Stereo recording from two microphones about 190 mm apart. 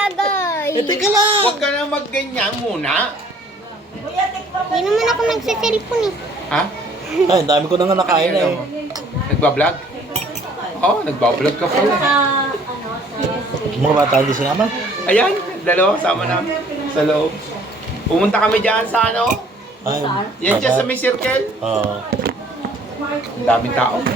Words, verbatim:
Eh, teka lang. Huwag ka na magganyan muna. Hindi naman ako nagsiselfon eh. Ha? Ay, ang dami ko na nga nakain eh. Nagbablog? Oo, oh, nagbablog ka pala. Mga bata hindi sinama? Ayan, dalawa, sama na sa loob. Pumunta kami dyan sa ano? Ay, yan dyan sa may circle. Oo. Ang daming tao.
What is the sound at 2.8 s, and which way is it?
Speech, 10° left (ahead or behind).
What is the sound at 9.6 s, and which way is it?
Speech, 10° left (ahead or behind).